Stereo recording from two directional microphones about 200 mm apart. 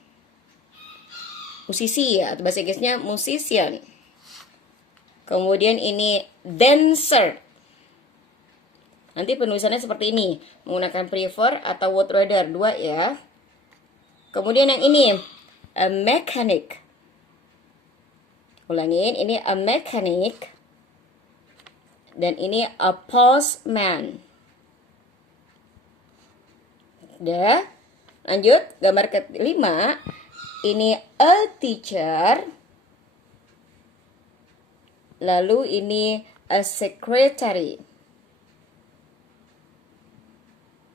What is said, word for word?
musisi ya, atau bahasa Inggrisnya musician. Kemudian ini dancer. Nanti penulisannya seperti ini, menggunakan prefer atau would rather, dua ya. Kemudian yang ini a mechanic. Ulangin, ini a mechanic. Dan ini a postman. Udah. Lanjut, gambar kelima. Ini a teacher. Lalu ini a secretary.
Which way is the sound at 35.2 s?
30° left (ahead or behind).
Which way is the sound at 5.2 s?
30° left (ahead or behind).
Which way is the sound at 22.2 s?
30° left (ahead or behind).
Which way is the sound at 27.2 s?
30° left (ahead or behind).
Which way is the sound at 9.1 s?
30° left (ahead or behind).